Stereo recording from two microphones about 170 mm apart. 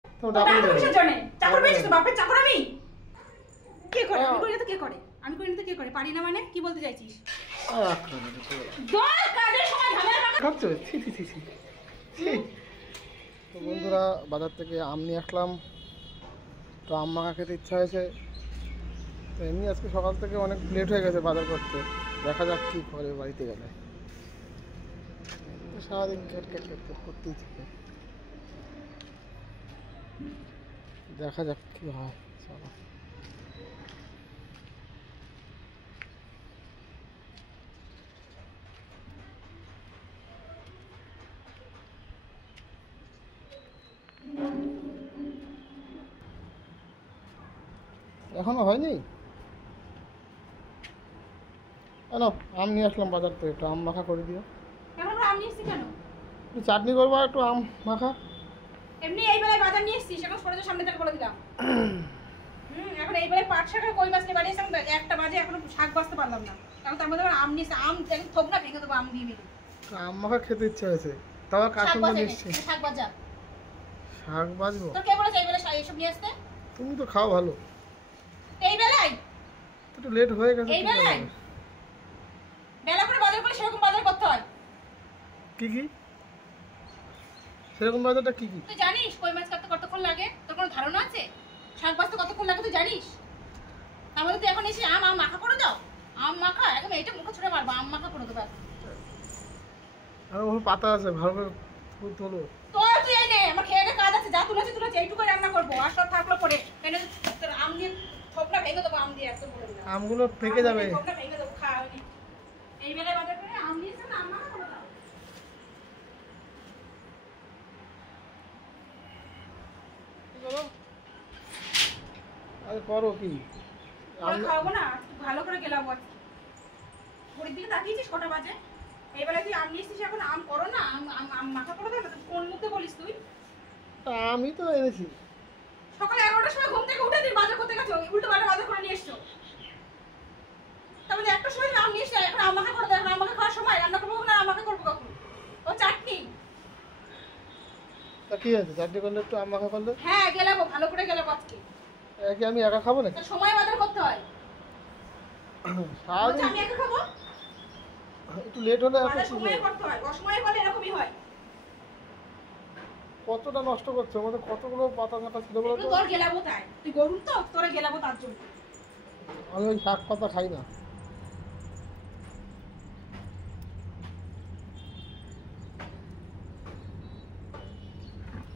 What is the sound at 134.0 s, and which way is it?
A woman's voice, centre (ahead or behind).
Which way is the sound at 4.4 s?
10° left (ahead or behind).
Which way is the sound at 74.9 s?
25° left (ahead or behind).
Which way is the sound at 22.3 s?
5° left (ahead or behind).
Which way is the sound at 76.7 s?
5° left (ahead or behind).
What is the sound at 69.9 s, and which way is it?
A woman's voice, 25° left (ahead or behind).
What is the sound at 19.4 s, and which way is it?
Speech, 5° left (ahead or behind).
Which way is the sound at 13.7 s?
5° right (ahead or behind).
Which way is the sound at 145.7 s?
15° left (ahead or behind).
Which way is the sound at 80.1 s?
20° left (ahead or behind).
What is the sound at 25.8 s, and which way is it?
Speech, 25° left (ahead or behind).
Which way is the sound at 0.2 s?
20° left (ahead or behind).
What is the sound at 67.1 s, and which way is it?
A woman's voice, 25° left (ahead or behind).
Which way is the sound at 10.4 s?
10° left (ahead or behind).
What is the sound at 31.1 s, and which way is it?
Speech, 25° left (ahead or behind).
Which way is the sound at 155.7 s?
30° left (ahead or behind).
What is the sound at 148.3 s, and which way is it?
Speech, 5° left (ahead or behind).